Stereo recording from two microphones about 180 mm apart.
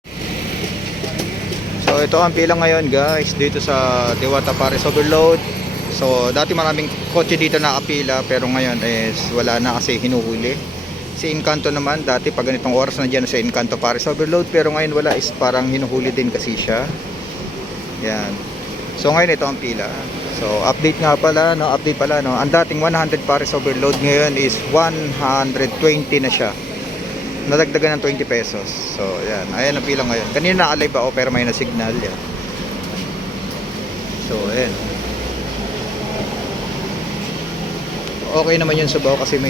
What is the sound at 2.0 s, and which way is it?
Speech, 20° left (ahead or behind).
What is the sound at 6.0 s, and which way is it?
Speech, 5° left (ahead or behind).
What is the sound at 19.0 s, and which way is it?
Speech, 20° left (ahead or behind).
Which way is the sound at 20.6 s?
20° left (ahead or behind).